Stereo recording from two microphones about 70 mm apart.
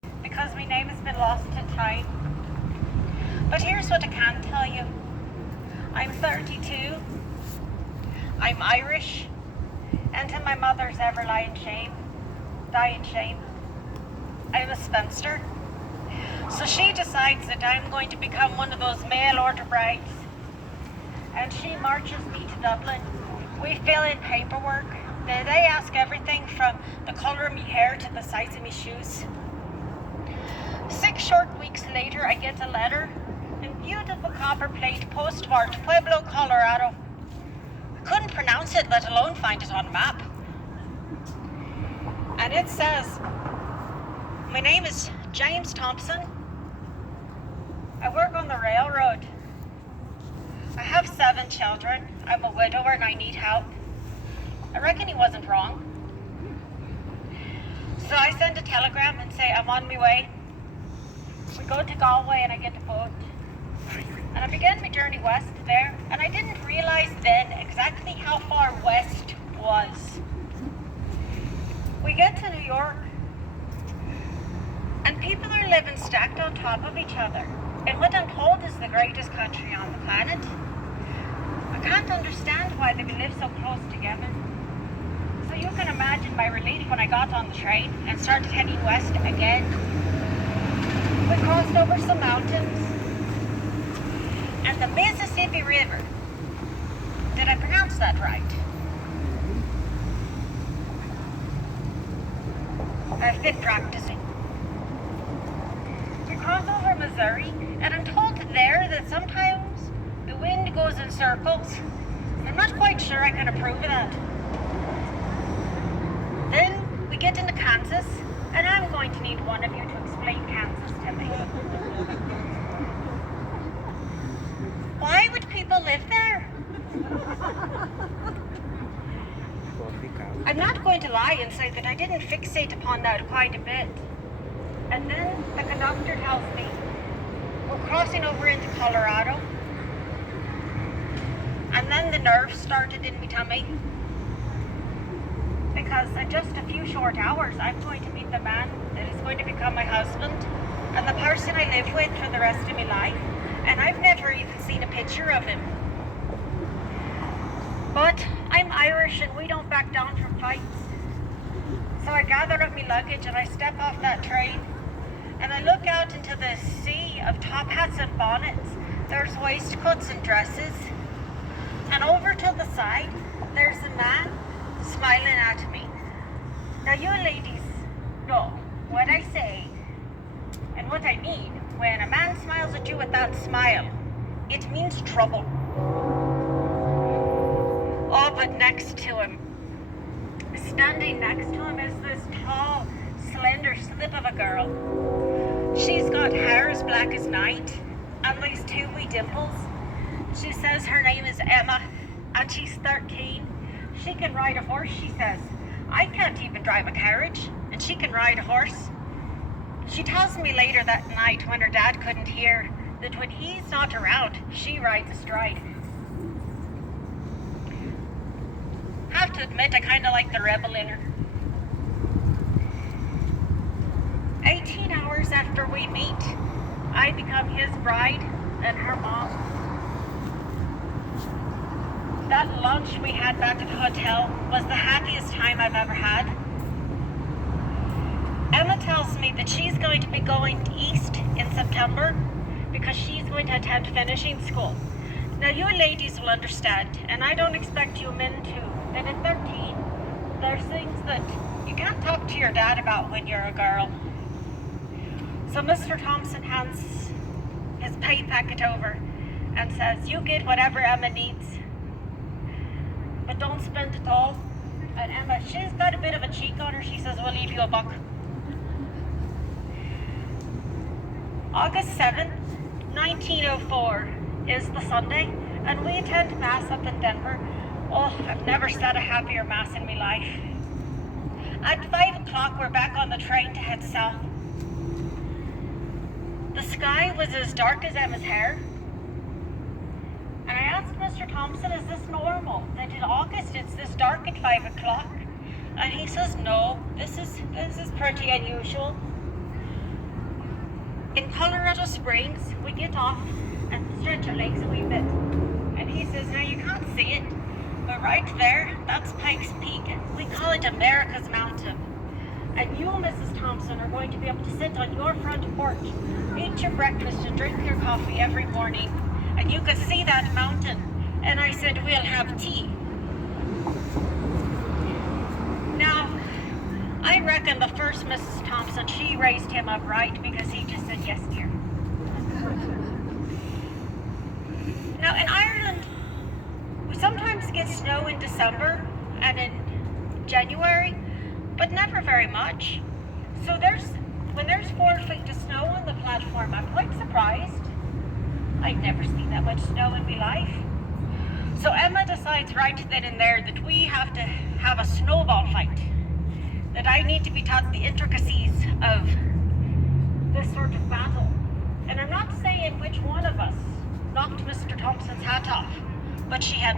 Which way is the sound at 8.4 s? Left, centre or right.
Centre.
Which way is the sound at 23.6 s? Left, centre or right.
Right.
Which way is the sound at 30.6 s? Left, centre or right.
Centre.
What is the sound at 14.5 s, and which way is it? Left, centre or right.
Speech, centre.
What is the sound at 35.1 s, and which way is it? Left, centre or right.
Speech, centre.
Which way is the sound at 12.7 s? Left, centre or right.
Centre.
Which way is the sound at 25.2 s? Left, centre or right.
Centre.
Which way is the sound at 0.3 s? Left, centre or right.
Right.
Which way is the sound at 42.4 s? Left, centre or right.
Centre.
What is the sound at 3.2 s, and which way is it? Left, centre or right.
Speech, centre.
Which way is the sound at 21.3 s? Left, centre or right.
Centre.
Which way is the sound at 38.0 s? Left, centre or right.
Centre.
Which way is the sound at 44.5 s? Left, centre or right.
Centre.